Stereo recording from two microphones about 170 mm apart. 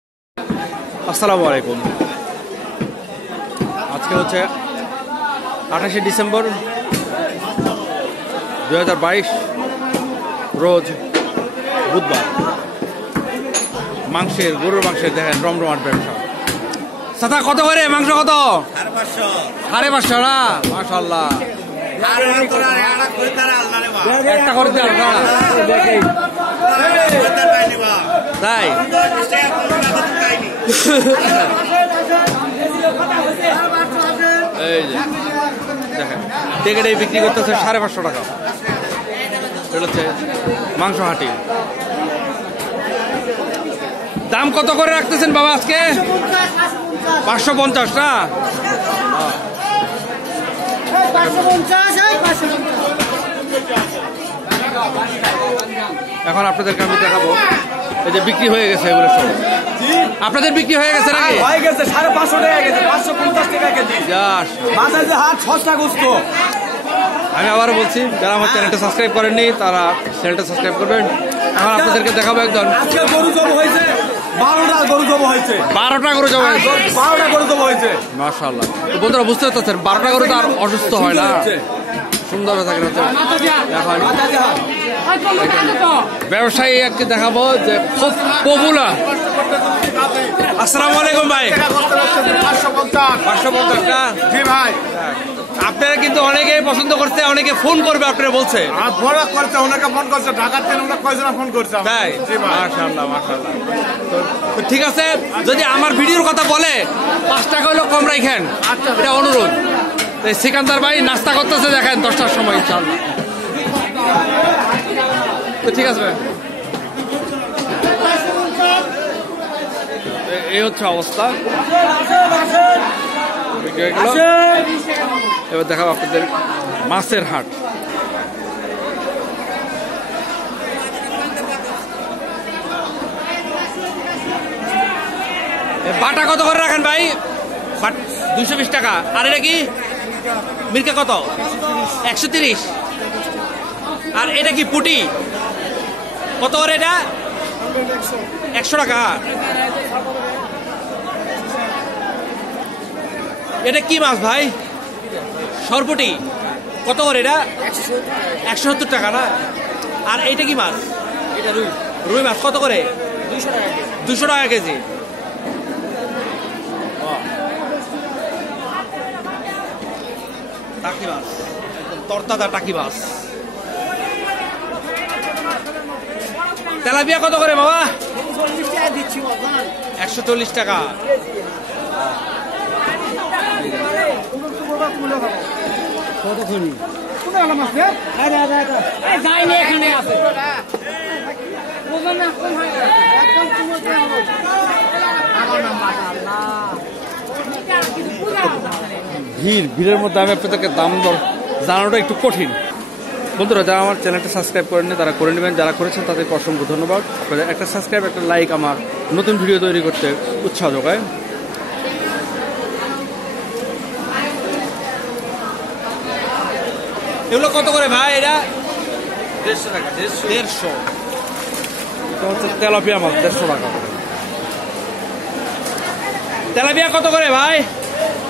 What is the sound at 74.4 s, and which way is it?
A man's voice, 25° right (ahead or behind).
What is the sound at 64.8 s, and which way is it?
Speech, 20° right (ahead or behind).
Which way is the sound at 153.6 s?
Centre (ahead or behind).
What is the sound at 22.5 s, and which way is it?
A man's voice, 80° right.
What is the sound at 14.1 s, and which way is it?
Speech, centre (ahead or behind).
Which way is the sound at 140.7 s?
Centre (ahead or behind).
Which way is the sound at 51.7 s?
75° right (ahead or behind).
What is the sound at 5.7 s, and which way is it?
Speech, 5° right (ahead or behind).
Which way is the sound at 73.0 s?
75° right (ahead or behind).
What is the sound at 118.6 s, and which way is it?
Chatter, 55° left (ahead or behind).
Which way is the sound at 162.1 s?
5° left (ahead or behind).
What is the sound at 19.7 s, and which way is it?
Speech, centre (ahead or behind).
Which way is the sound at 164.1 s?
Centre (ahead or behind).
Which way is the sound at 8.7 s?
5° right (ahead or behind).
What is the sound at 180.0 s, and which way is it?
A man's voice, centre (ahead or behind).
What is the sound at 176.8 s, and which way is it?
A man's voice, centre (ahead or behind).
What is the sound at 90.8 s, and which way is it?
A man's voice, centre (ahead or behind).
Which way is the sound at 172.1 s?
Centre (ahead or behind).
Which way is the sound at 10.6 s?
5° right (ahead or behind).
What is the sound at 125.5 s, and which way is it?
A man's voice, centre (ahead or behind).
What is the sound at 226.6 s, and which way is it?
Speech, 10° right (ahead or behind).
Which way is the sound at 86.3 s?
5° right (ahead or behind).